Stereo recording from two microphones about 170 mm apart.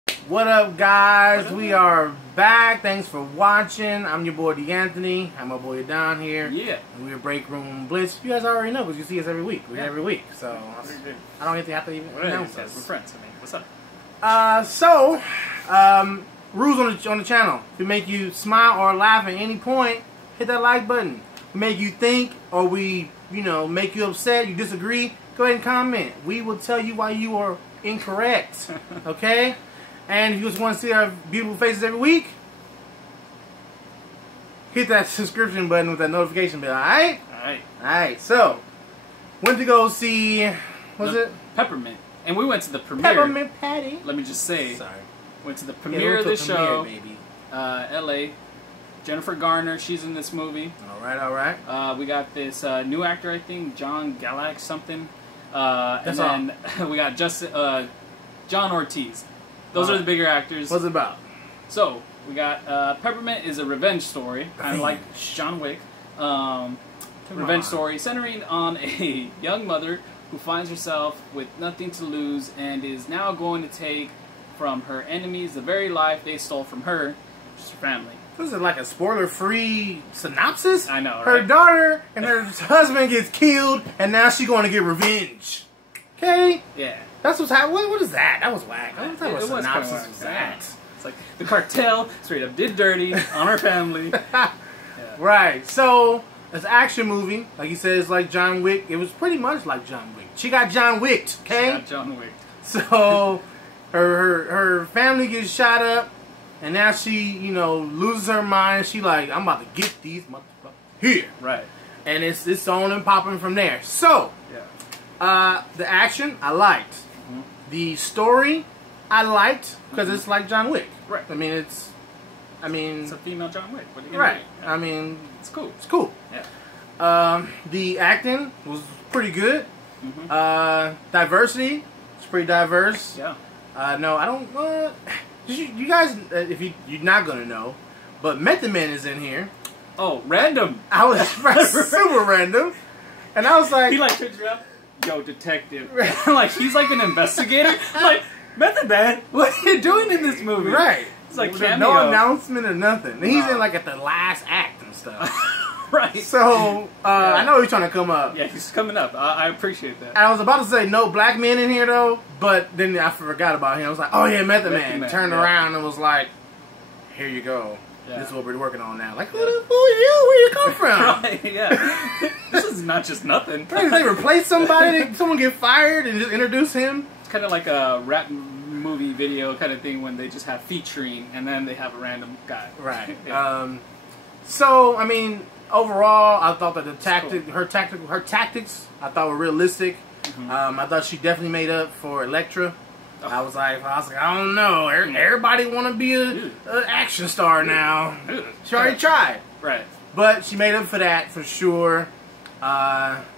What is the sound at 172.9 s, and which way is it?
Speech, 20° left (ahead or behind).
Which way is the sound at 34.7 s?
10° right (ahead or behind).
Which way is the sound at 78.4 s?
15° right (ahead or behind).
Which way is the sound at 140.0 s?
20° left (ahead or behind).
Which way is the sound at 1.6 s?
10° right (ahead or behind).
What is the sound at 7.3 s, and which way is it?
Speech, 10° right (ahead or behind).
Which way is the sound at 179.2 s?
20° left (ahead or behind).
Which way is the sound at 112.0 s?
10° right (ahead or behind).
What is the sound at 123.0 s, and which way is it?
Speech, 20° left (ahead or behind).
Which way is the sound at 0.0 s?
10° right (ahead or behind).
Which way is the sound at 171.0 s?
20° left (ahead or behind).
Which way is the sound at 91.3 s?
20° left (ahead or behind).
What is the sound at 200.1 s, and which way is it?
A man's voice, 10° right (ahead or behind).